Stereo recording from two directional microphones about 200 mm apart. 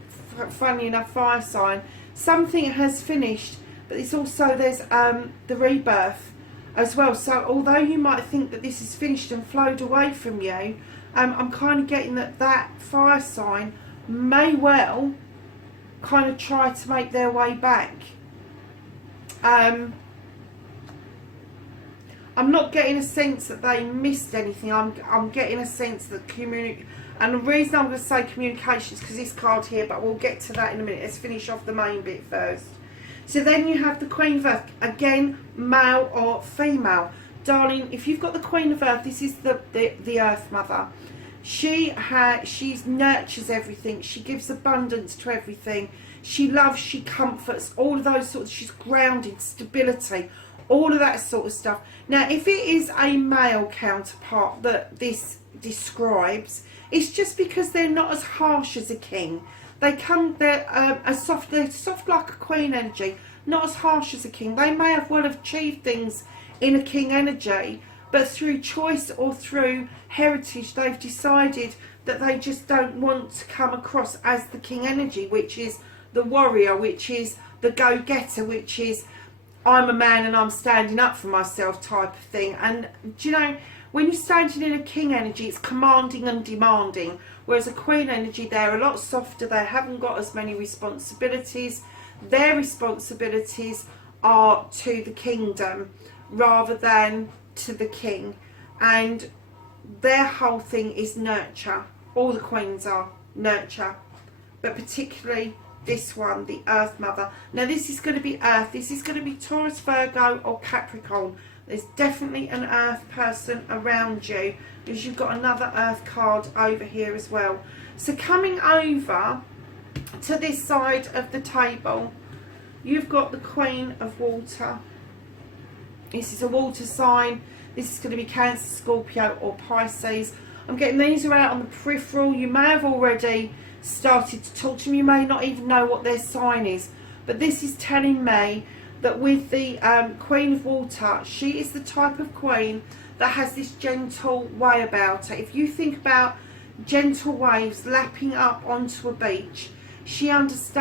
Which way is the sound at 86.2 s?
45° right (ahead or behind).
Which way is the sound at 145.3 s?
50° right (ahead or behind).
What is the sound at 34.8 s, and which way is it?
A woman's voice, 45° right (ahead or behind).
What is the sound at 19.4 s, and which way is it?
A woman's voice, 40° right (ahead or behind).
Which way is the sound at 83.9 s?
45° right (ahead or behind).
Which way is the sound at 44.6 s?
45° right (ahead or behind).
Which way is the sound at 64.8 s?
45° right (ahead or behind).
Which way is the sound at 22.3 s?
40° right (ahead or behind).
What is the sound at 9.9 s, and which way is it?
A woman's voice, 40° right (ahead or behind).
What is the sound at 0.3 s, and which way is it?
A woman's voice, 45° right (ahead or behind).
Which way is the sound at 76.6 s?
45° right (ahead or behind).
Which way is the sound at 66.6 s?
45° right (ahead or behind).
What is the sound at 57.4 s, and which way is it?
A woman's voice, 45° right (ahead or behind).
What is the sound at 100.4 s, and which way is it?
Speech, 50° right (ahead or behind).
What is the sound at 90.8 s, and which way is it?
Speech, 50° right (ahead or behind).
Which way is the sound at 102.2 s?
45° right (ahead or behind).